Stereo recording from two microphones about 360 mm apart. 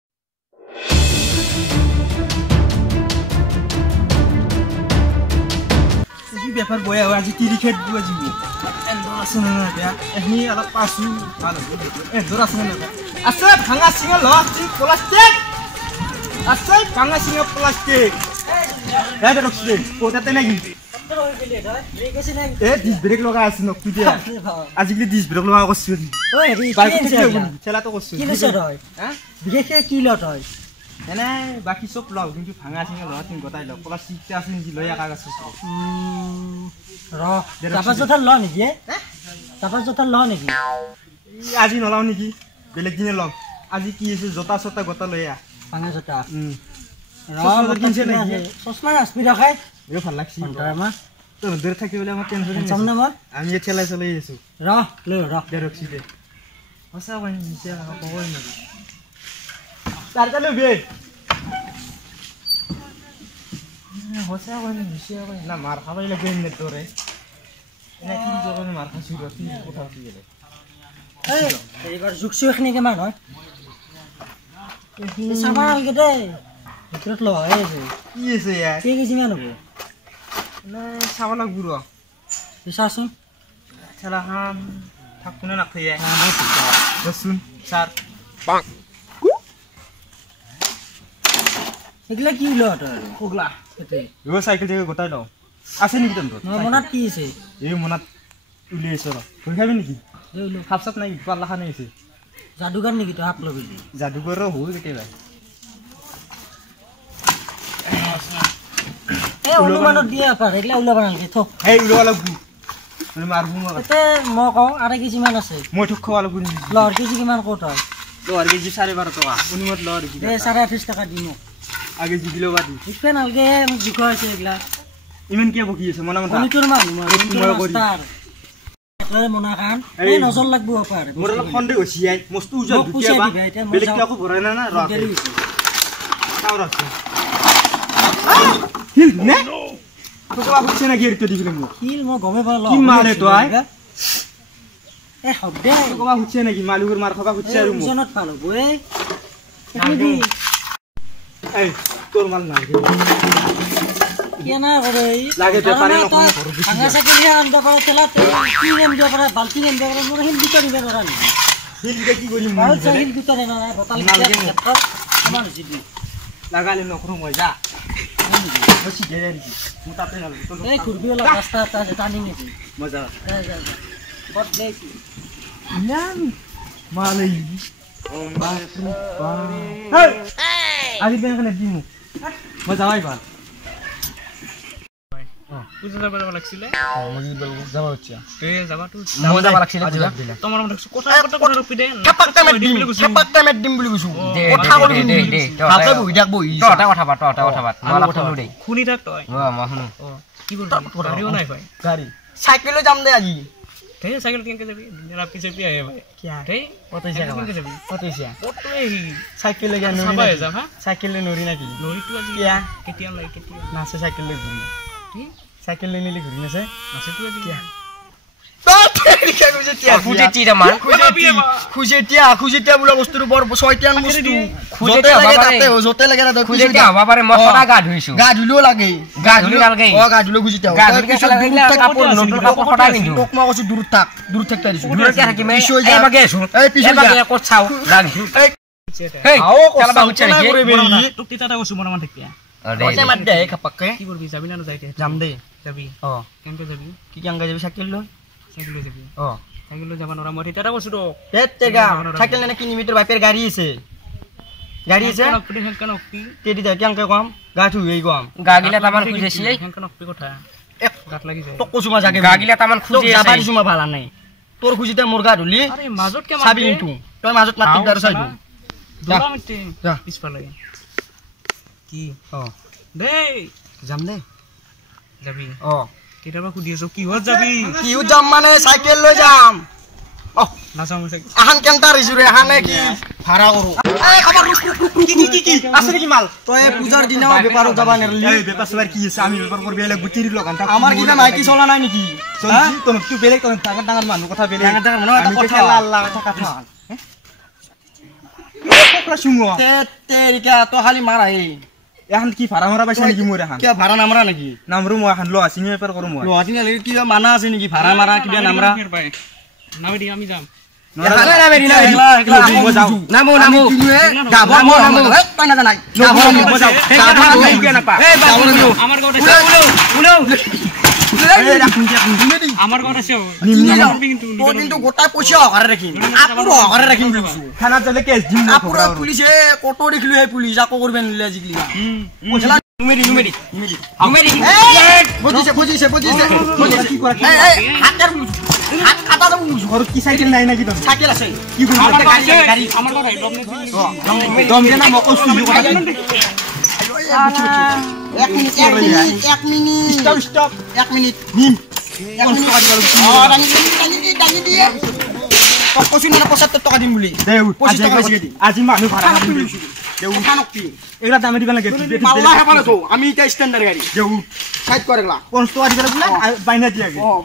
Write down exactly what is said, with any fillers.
ব্যাপার বয়া আজি ক্রিকেট বুঝিবি এন্দর আছে না না এহনি আলা পাসু ভালো এন্দর আছে না আছে ভাঙা সিঙ্গা লস্টিক প্লাস্টিক আছে ভাঙা সিঙ্গা প্লাস্টিক এই দেখছ রে কোটাতে নাকি এ ডিস ব্রেক লগা আছে নক দিয়া আজি কি ডিস ব্রেক লগা করছিস ওই রে বাইক খেলা তো করছিস কি লস হয় হ্যাঁ ব্রেকে কি লট হয় এনে বাকি সব লও কিন্তু ভাঙা সিঙ্গা লট তিন গটাই লও প্লাস্টিকটা আছে নি লয়া কাগজ আছে র তাপা জথা ল নেকি হ্যাঁ তাপা জথা ল নেকি আজি নলাও নেকি বেলেগ দিনে লও আজি কি আছে জতা সতা গটা লয়া ভাঙা জতা হুম র কিনছে নাকি চশমা আসবি রাখাই এ ভাল লাগছি মা তো দূর থাকি বলে আমার টেনশন নেই সামনে মা আমি এ ঠেলা চলে আইছো র ল র দেখছি দে হসা বানি নিচে লাগা কই না তার চলে বে হসা বানি নিচে না মার খাবাই লাগে নে তোরে এনে কি জগন মার খাসি রতি কোথা দিয়ে গেলে এই এইবার জুকসু এখানে কে মান হয় এই সাবাল কে দে ভিতৰত ল এই কি আছে ইয়াৰ কি কি জিমান হ'ব না সাবালা গুৰো বিশাসন ঠেলা হাম থাকুনে নাথিয়ে দসুন চার পাঁচ এগুলা কি লট আৰু ওগলা এতে ইও সাইকেল থেকে গোটাই দাও আছে নেকি তন্ত মনাত কি আছে এই মনাত উলিয়েছ ৰ তুই খাবি নেকি এই লো হাফসাত নাই পাল্লা খানে আছে জাদুগর নেকি তো হাফ লবি জাদুগর হৈ কেতে ভাই এ অনুমানত দিয়া পার এগলা উলা বানালকে থ এই উলা লাগু মানে মারবু মা এতে ম কও আরে কেজি মান আছে মই ঠক খাওয়া লাগু লর কেজি কিমান কত লর কেজি সাড়ে বারো টাকা অনুমত লর কেজি এ সাড়ে আঠাশ টাকা দিমু আগে জিগিলো বাদি ইফে নালকে জুকা আছে এগলা ইমান কি বকি আছে মনা মনা তোর মান মই স্টার একলা মনা খান এই নজর লাগবো পার মোর খন্ডে হইছি আই মস্ত উজা দুকিয়া বা বেলেগ কাকো ভরাই না না রাখ তাও রাখছে হিল নে তো কবা হচ্ছে না গিয়ে তো দিবিলে মো হিল মো গমে পালো কি মানে তো আই এ হবদে তো কবা হচ্ছে নাকি মালুগুর মার খাবা হচ্ছে আর মো জনত পালো বই এখনি এই তোর মাল না কেনা করে লাগে ব্যাপারে ন কোন করব আঙ্গা সাকিলি আনবা পারে তেলা কি নেম দিয়া পারে বালতি নেম দিয়া পারে মোর হিল ভিতর নিবে ধরা নি হিল কে কি করি মো হিল ভিতর না না বোতল আমার জিদি লাগালে ন কোন মজা বসি গেরে নি মোটাতে না এই কুরবি ওলা রাস্তা আছে টানি নেকি মজা যা যা বট দেখি নাম মালাই ও বাই এই আদি বেন খানে দিমু মজা হয় বা পূজা যাব লাগছিলে মসজিদ বল যাব হচ্ছে তে যাবা তো মজা লাগছিলে তোমার মনে কথা কথা কথা রপি দে কাপাকটা মেট দিম কাপাকটা মেট দিম বলি কইছো কথা কলি দে দে হাতে বই যাক বই টটা কথা বাত টটা কথা বাত মালা শুনো দে খুনি থাক তই ও মা শুনো ও কি বল গাড়িও নাই ভাই গাড়ি সাইকেলে যাম দে আজি তে সাইকেল কেন কে যাবি মেরা পিছে পি আয়ে ভাই কি তে কতই জায়গা কেন যাবি কতই সে কতই সাইকেলে গা নরি না যা হ্যাঁ সাইকেলে নরি নাকি নরি তো আজি কিয়া কেটিয়া লাই কেটিয়া না সে সাইকেলে ঘুরি ঠিক সাইকেল নিয়ে নিলে ঘুরি আছে আছে তুই কি তো ঠিক আছে খুঁজেটিয়া খুঁজেটিয়া মান খুঁজেটিয়া খুঁজেটিয়া বলা বস্তুর বড় শয়তান বস্তু খুঁজেটিয়া লাগে তাতে জতে লাগে না খুঁজেটিয়া বাবারে মছটা গা ধুইছো গা ধুলো লাগে গা ধুলো লাগে ও গা ধুলো খুঁজেটিয়া গা ধুলো লাগে কাপড় নতুন কাপড় ফটা নিছো টকমা কইছো দূর থাক দূর থাকতে দিছো দূর থাকি মে এই বাগে আছো এই পিছে বাগে কোছাও লাগে এই আও চালা হচ্ছে না টুকটি টাটা কইছো মন মান থাকিয়া কইছে মাত দে খাপাকে কি করবি যাবি না যাইতে জাম দে যাবি ও কেনকে যাবি কি কেনকে যাবি সাইকেল লই সাইকেল লই যাবি ও সাইকেল লই যাবা নরা মরি টাটা কইছো তো তেত তেগা সাইকেল না কিনি মিটার বাইপের গাড়ি আছে গাড়ি আছে কেন কেন কি তেদি যা কেনকে কম গাঠু হই কম গাগিলা তামান খুঁজেছি কেন কি কথা এক গাট লাগি যায় তো কসুমা জাগে গাগিলা তামান খুঁজে যাবা দিছুমা ভালা নাই তোর খুঁজিতে মুরগা ধুলি আরে মাজত কে মারবি তুই তুই মাজত মারতি দার সাইডু দুলা মিটে যা পিছপা লাগে কি ও দে যাম দে যাবি ও কেটাবা কুদিয়েছো কি হত যাবি কি হত যাম মানে সাইকেল লৈ যাম ও না যাম সাইকেল আহান কেনটা রিজুরে আহানে কি ভাড়া করো এই খবর কি কি কি কি আছে কি মাল তয় পূজার দিনা ব্যাপারও যাবা নেরলি এই ব্যাপার সবার কি আছে আমি ব্যাপার করবে এলে গুতিরি লগানটা আমার কিনা মাইকি চলা নাই নাকি চলছি তো তুই বেলেগ তো টাকা টাকা মানুষ কথা বেলেগ টাকা টাকা মনে আমি কথা আল্লাহ কথা কথা কোকলা শুনো তে তেরিকা তো খালি মারাই এখন কি ভাড়া মারা পাইছ নাকি মোৰ এখন কি ভাড়া নামৰা নাকি নামৰু মই এখন ল আসিনি পেপাৰ কৰো মই ল আসিনি লাগি কি মানা আছে নেকি ভাড়া মাৰা কিবা নামৰা নামে দি আমি যাম নামে নামে দি না মই যাও নামো নামো গাব মই নামো এই তই না নাই গাব মই যাও গাব মই কি না পা এই বাবু আমার গাওতে উলো উলো এই রাখুন কি আপনি দিনে দি আমার গাওতে আছে নিমনি যাও তো কিন্তু গোটা পয়সা ঘরে রাখিম আপুরো ঘরে রাখিম বুঝছো থানা চলে কেস দিম না আপুরো পুলিশে কত দেখিলো এই পুলিশ আকো করবেন লজিকলি হুম নুমেরি নুমেরি নুমেরি নুমেরি এই বুঝিছে বুঝিছে বুঝিছে বুঝিছে কি করে এই এই হাতের হাত কাটা দাও ঘর কি সাইকেল নাই নাকি তো সাইকেল আছে কি করে আমার গাড়ি গাড়ি আমার গাড়ি দমনে দম দে না মকো সুই কথা এক মিনিট এক মিনিট এক মিনিট স্টপ স্টপ এক মিনিট নিম এখন টাকা দিবা ও দানি দানি দানি দিয়ে কত না পঁচাত্তর টাকা দিম বলি দে পঁচিশ টাকা বেশি দি আজি মানুহ ভাড়া দিম দে উঠানো কি এগুলা দামে দিবা লাগে আল্লাহ হেফাজত আমি এটা স্ট্যান্ডার্ড গাড়ি দে সাইড করেগলা পঞ্চাশ টাকা দিবা লাগে বাইনা দিয়া গে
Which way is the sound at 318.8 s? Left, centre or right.
Left.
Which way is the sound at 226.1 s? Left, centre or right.
Centre.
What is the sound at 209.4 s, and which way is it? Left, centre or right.
Speech, centre.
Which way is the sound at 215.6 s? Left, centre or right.
Centre.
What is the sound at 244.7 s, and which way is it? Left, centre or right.
A man's voice, centre.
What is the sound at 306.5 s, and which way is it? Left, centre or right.
A man's voice, left.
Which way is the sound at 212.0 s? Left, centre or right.
Centre.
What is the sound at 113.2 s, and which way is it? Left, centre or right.
Speech, centre.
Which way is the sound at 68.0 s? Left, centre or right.
Centre.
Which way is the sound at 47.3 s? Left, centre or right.
Centre.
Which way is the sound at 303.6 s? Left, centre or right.
Left.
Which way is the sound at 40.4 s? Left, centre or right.
Centre.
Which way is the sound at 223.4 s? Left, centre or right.
Centre.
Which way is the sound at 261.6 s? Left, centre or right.
Centre.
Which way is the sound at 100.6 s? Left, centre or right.
Centre.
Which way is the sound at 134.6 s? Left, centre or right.
Centre.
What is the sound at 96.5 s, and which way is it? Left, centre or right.
Speech, left.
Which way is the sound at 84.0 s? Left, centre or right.
Centre.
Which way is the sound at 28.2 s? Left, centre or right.
Centre.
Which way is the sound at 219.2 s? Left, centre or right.
Left.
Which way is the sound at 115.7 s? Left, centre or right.
Centre.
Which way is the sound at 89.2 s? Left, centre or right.
Centre.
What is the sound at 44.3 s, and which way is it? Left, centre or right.
Speech, centre.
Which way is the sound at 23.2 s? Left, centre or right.
Centre.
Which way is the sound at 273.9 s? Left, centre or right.
Centre.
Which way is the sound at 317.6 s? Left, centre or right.
Centre.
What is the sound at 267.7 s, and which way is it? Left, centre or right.
A man's voice, centre.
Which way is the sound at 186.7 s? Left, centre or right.
Centre.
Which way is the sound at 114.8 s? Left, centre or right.
Centre.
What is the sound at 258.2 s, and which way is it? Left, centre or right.
A man's voice, centre.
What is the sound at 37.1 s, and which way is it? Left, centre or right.
Speech, centre.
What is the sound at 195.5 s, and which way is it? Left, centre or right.
Speech, centre.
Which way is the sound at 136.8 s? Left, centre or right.
Centre.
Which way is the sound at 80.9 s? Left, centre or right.
Centre.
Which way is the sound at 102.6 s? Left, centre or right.
Centre.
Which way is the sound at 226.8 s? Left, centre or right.
Centre.